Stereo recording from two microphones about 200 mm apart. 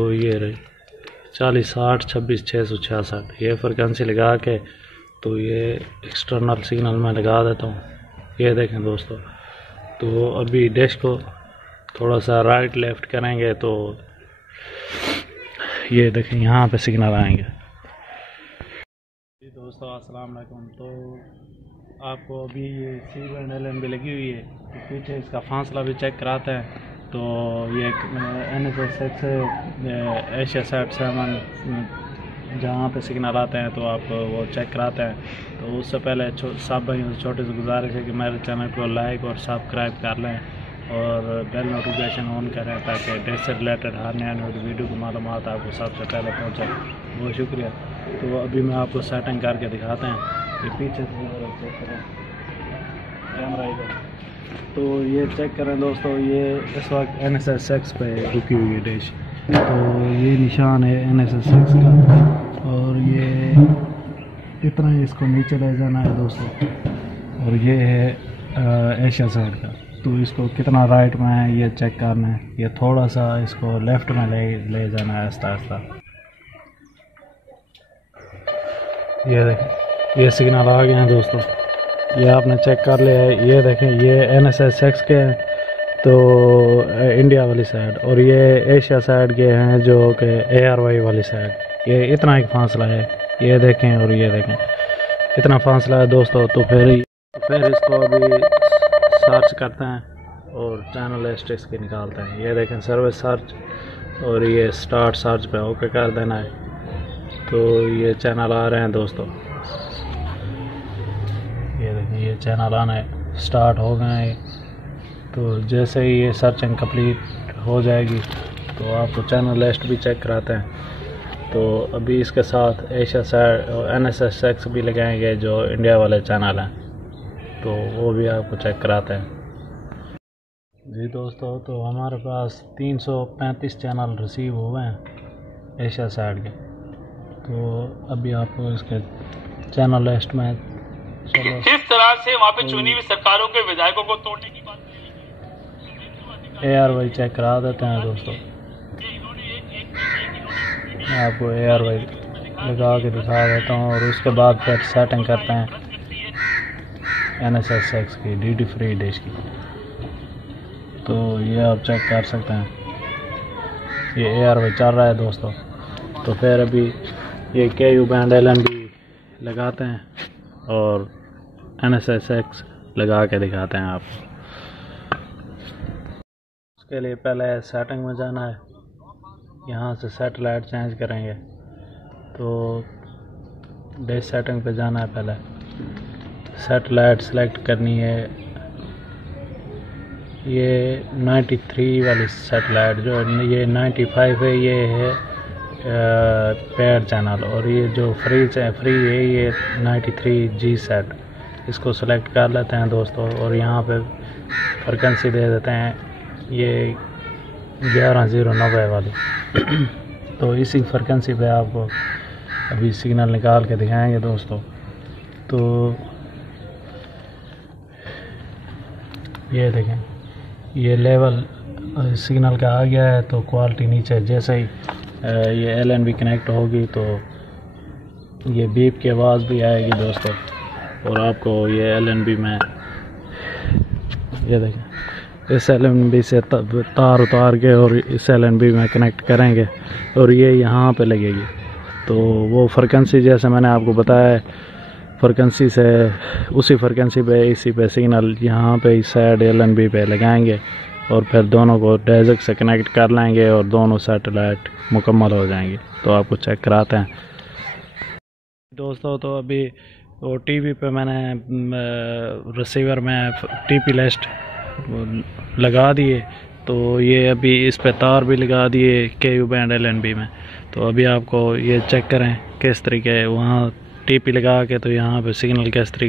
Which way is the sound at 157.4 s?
5° left (ahead or behind).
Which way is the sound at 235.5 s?
Centre (ahead or behind).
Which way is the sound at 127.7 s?
5° right (ahead or behind).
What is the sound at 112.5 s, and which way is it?
Speech, centre (ahead or behind).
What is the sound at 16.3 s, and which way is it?
Speech, 5° left (ahead or behind).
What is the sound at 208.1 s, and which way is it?
A man's voice, 5° left (ahead or behind).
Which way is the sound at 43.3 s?
Centre (ahead or behind).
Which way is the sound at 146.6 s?
Centre (ahead or behind).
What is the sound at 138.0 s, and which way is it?
A woman's voice, centre (ahead or behind).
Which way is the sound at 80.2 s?
20° left (ahead or behind).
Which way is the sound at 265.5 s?
5° left (ahead or behind).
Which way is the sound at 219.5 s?
5° left (ahead or behind).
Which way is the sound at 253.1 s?
5° right (ahead or behind).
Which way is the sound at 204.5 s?
55° right (ahead or behind).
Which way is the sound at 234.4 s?
20° right (ahead or behind).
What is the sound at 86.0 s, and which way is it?
Speech, 15° left (ahead or behind).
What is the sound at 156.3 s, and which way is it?
Crow, 60° right (ahead or behind).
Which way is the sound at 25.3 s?
5° left (ahead or behind).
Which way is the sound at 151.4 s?
Centre (ahead or behind).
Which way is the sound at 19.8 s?
Centre (ahead or behind).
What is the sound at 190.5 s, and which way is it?
Speech, 5° left (ahead or behind).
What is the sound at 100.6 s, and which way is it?
Speech, centre (ahead or behind).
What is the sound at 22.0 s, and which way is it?
Speech, centre (ahead or behind).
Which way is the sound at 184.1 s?
5° left (ahead or behind).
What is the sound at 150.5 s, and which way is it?
Crow, 60° right (ahead or behind).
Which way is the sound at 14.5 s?
Centre (ahead or behind).